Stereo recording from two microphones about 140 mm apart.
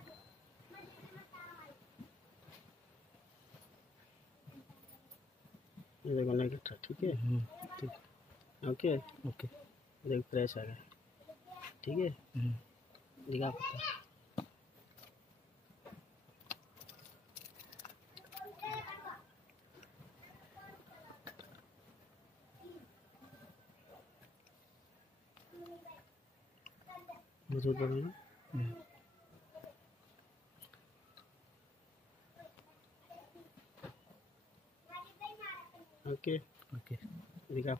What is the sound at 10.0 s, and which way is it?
Speech, 70° left (ahead or behind).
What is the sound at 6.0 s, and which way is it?
Speech, 55° left (ahead or behind).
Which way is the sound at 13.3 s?
50° left (ahead or behind).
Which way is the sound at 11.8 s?
60° left (ahead or behind).